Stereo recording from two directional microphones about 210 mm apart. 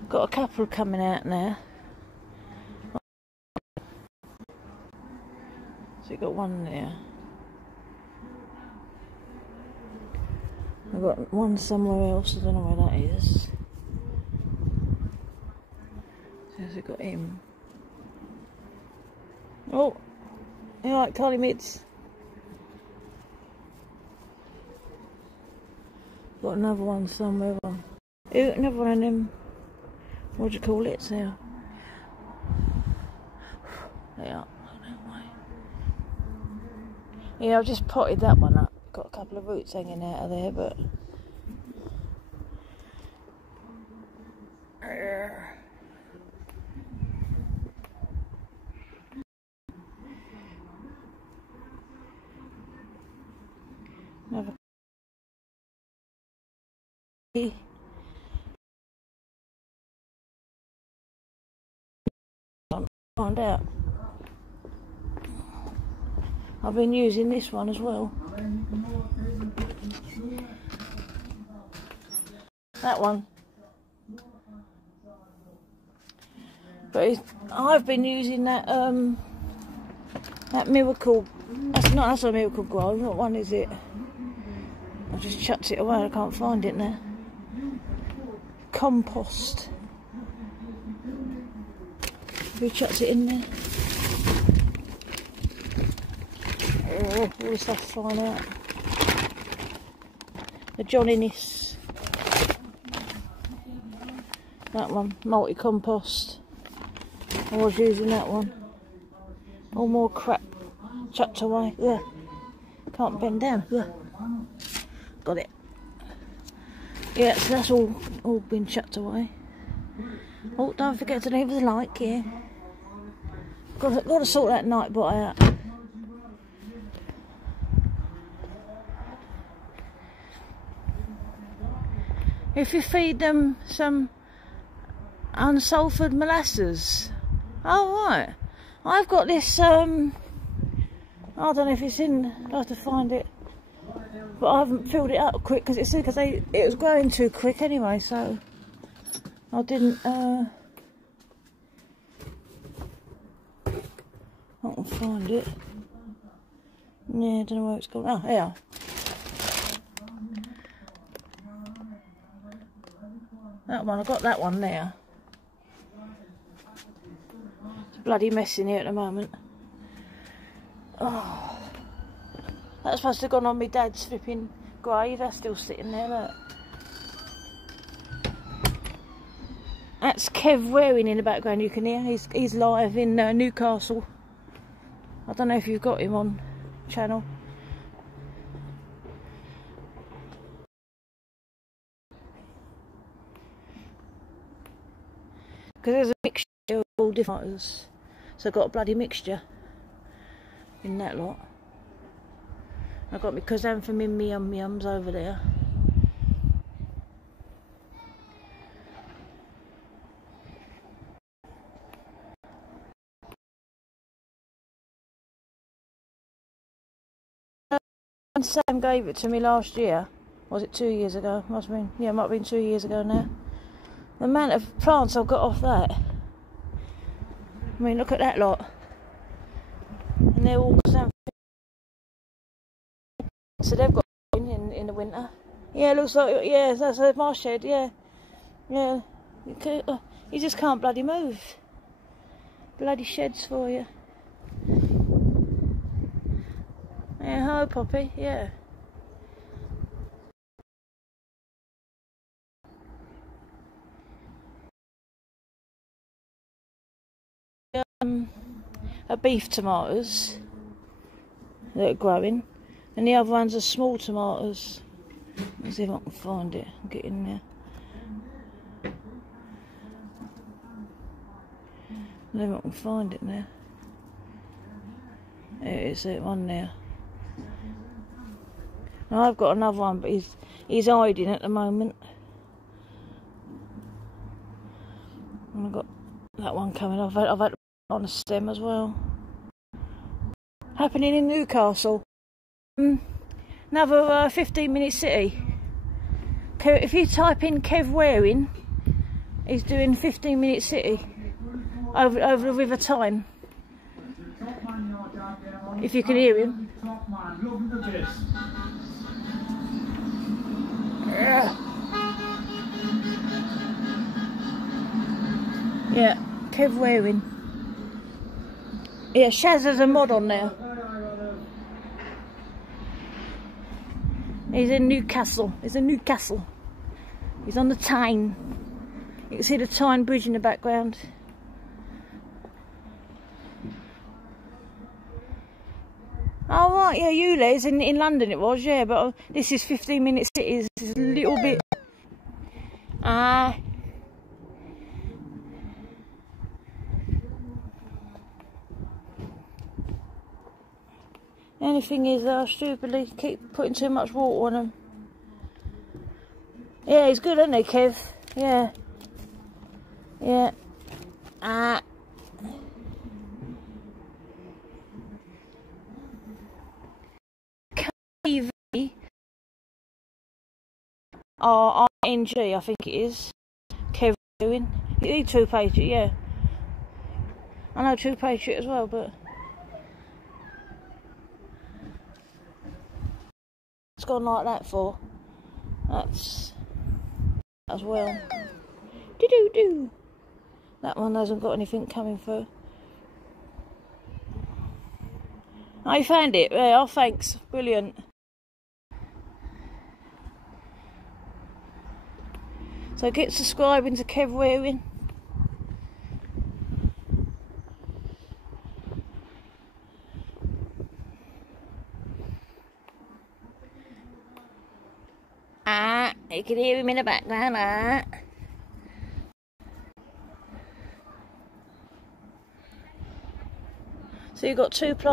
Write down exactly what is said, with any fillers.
Got a couple coming out now. So you got one there. I've got one somewhere else, I don't know where that is. So I've got him. Oh, you like Carly Mitts? Got another one somewhere. One. Ooh, another one of them. What do you call it now? Yeah, yeah, I've just potted that one up. Got a couple of roots hanging out of there, but another. Find out. I've been using this one as well. That one. But it's, I've been using that um that Miracle. That's not that's a Miracle Grow. What one is it? I just chucked it away. I can't find it now. Compost. Who chucked it in there? Oh, all the stuff's flying out. The John Innes. That one, multi-compost. I was using that one. All more crap chucked away. Yeah. Can't bend down. Yeah. Got it. Yeah, so that's all all been chucked away. Oh, don't forget to leave us a like here. Got to, got to sort that Nightbot out. If you feed them some unsulfured molasses. Oh right. I've got this um I don't know if it's in, I'll have to find it. But I haven't filled it up quick because it's because they it was growing too quick anyway, so I didn't uh I can find it. Yeah, I don't know where it's gone. Oh, here. That one, I got that one there. It's a bloody mess in here at the moment. Oh, that's supposed to have gone on my dad's flipping grave. That's still sitting there, look. That's Kev Waring in the background, you can hear. He's, he's live in uh, Newcastle. I don't know if you've got him on channel. Because there's a mixture of all different ones. So I've got a bloody mixture in that lot. I've got my chrysanthemum yum yums over there. Sam gave it to me last year. Was it two years ago? Must have been. Yeah, it might have been two years ago now. The amount of plants I've got off that. I mean, look at that lot. And they're all Sam. So they've got in, in in the winter. Yeah, it looks like, yeah, that's a marsh shed, yeah. Yeah. You just can't bloody move. Bloody sheds for you. Yeah, hi Poppy, yeah. Um, are beef tomatoes that are growing, and the other ones are small tomatoes. Let's see if I can find it and get in there. I don't know if I can find it now. There it is, that one there. Now I've got another one, but he's he's hiding at the moment. And I've got that one coming. I've had, I've had it on a stem as well. Happening in Newcastle. Mm, another uh, fifteen minute city. If you type in Kev Waring, he's doing fifteen minute city over over the River Tyne. If you can hear him. Yeah. Yeah, Kev Waring. Yeah, Shaz has a mod on there. He's in Newcastle. He's in Newcastle. He's on the Tyne. You can see the Tyne Bridge in the background. Oh right, yeah, you Les in in London it was, yeah. But uh, this is fifteen minute cities. This is a little bit. Ah. Uh, The only thing is that I stupidly keep putting too much water on them. Yeah, he's good, isn't he, Kev? Yeah. Yeah. Ah. K V R I N G, I think it is. Kev doing. He's True Patriot, yeah. I know True Patriot as well, but. It's gone like that for. That's as well. Do do do. That one hasn't got anything coming through. I found it. Yeah, oh thanks. Brilliant. So get subscribing to Kev Waring. Ah, you can hear him in the background, ah. So you've got two plants.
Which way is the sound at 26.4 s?
15° right (ahead or behind).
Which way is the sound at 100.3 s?
15° right (ahead or behind).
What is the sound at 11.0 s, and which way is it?
Speech, 15° right (ahead or behind).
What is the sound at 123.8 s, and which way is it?
Speech, 10° left (ahead or behind).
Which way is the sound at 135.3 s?
5° right (ahead or behind).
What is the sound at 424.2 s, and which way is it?
Speech, centre (ahead or behind).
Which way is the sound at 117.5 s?
5° right (ahead or behind).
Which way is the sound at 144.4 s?
10° right (ahead or behind).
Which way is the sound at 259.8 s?
5° right (ahead or behind).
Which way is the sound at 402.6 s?
5° right (ahead or behind).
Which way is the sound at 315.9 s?
15° right (ahead or behind).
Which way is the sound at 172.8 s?
5° right (ahead or behind).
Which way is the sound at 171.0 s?
15° right (ahead or behind).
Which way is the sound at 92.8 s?
25° right (ahead or behind).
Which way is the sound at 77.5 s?
20° right (ahead or behind).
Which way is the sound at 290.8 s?
5° right (ahead or behind).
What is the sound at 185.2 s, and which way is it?
A woman's voice, 10° right (ahead or behind).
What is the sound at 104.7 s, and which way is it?
Speech, centre (ahead or behind).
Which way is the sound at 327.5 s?
10° right (ahead or behind).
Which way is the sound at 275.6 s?
5° left (ahead or behind).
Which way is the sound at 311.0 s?
20° right (ahead or behind).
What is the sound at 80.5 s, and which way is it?
Speech, 15° right (ahead or behind).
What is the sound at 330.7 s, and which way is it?
Speech, 5° right (ahead or behind).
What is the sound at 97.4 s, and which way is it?
Speech, 50° right (ahead or behind).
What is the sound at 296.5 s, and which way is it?
A woman's voice, 10° right (ahead or behind).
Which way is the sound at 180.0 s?
5° right (ahead or behind).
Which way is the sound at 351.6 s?
10° right (ahead or behind).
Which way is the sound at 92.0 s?
45° right (ahead or behind).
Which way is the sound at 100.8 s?
Centre (ahead or behind).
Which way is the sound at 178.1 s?
45° right (ahead or behind).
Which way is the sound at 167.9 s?
5° right (ahead or behind).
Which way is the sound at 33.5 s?
10° right (ahead or behind).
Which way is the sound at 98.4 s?
50° right (ahead or behind).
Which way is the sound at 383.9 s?
Centre (ahead or behind).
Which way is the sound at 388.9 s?
5° right (ahead or behind).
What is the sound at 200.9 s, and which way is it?
A woman's voice, 5° right (ahead or behind).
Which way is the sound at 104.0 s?
10° right (ahead or behind).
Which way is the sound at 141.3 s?
10° right (ahead or behind).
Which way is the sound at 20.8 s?
15° right (ahead or behind).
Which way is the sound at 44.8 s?
10° right (ahead or behind).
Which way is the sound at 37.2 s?
Centre (ahead or behind).